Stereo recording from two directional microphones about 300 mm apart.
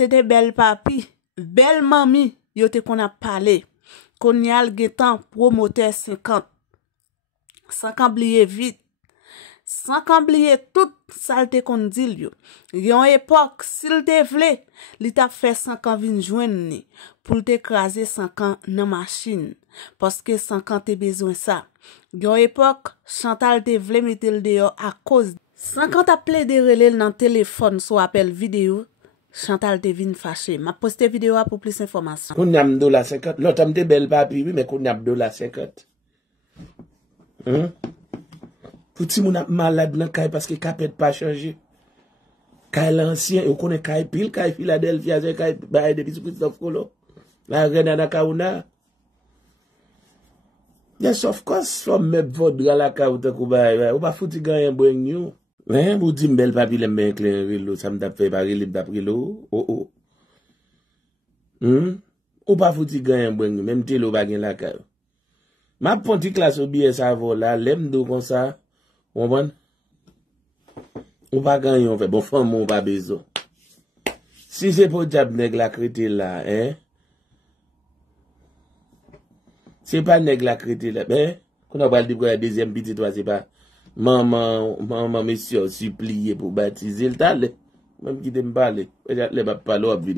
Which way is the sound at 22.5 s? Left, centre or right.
Left.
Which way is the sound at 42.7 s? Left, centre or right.
Centre.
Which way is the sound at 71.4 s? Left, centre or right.
Centre.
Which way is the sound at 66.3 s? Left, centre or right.
Centre.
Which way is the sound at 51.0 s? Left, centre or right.
Centre.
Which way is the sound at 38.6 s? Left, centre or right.
Centre.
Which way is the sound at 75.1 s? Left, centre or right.
Centre.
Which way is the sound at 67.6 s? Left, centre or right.
Centre.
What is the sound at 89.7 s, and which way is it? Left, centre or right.
Speech, centre.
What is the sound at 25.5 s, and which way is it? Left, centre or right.
Speech, left.